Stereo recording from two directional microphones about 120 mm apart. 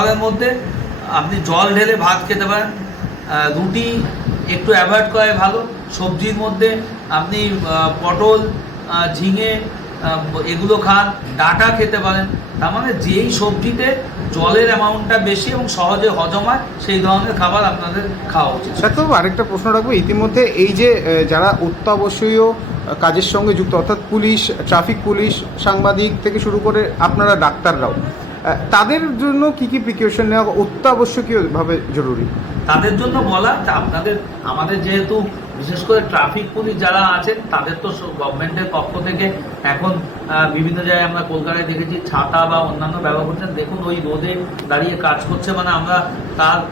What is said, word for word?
এর মধ্যে আপনি জল ঢেলে ভাত খেতে পারেন, রুটি একটু অ্যাভয়েড করাই ভালো। সবজির মধ্যে আপনি পটল, ঝিঙে এগুলো খান, ডাঁটা খেতে পারেন। তার মানে যেই সবজিতে জলের অ্যামাউন্টটা বেশি এবং সহজে হজম হয় সেই ধরনের খাবার আপনাদের খাওয়া উচিত। স্যার, তো আরেকটা প্রশ্ন রাখবো, ইতিমধ্যে এই যে যারা অত্যাবশ্যকীয় কাজের সঙ্গে যুক্ত, অর্থাৎ পুলিশ, ট্রাফিক পুলিশ, সাংবাদিক থেকে শুরু করে আপনারা ডাক্তাররাও, তাদের জন্য কি কি প্রিকশন নেওয়া অত্যাবশ্যকীয়ভাবে জরুরি? তাদের জন্য বলা আপনাদের আমাদের যেহেতু বিশেষ করে ট্রাফিক পুলিশ যারা আছেন তাদের তো গভর্নমেন্টের পক্ষ থেকে এখন বিভিন্ন জায়গায় আমরা কলকাতায় দেখেছি ছাতা বা অন্যান্য ব্যবহার করছেন। দেখুন ওই রোদে দাঁড়িয়ে কাজ করছে, মানে আমরা তার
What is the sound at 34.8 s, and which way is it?
A man's voice, 25° left (ahead or behind).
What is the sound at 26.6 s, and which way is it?
A man's voice, 25° left (ahead or behind).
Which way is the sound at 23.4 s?
30° left (ahead or behind).